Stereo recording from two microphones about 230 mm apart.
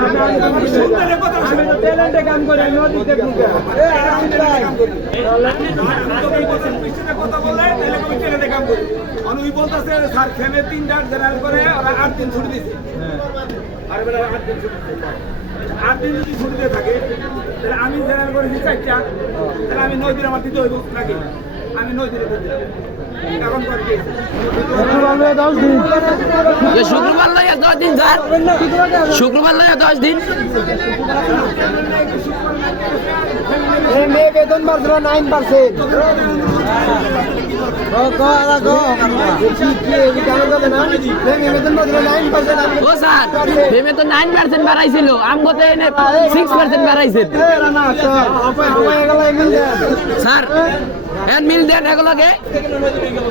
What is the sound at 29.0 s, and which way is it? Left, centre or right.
Speech, left.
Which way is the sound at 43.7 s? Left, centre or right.
Left.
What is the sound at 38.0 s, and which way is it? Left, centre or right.
Speech, left.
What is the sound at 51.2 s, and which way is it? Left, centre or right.
Speech, left.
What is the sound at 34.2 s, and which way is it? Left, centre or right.
Speech, left.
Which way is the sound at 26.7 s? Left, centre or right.
Left.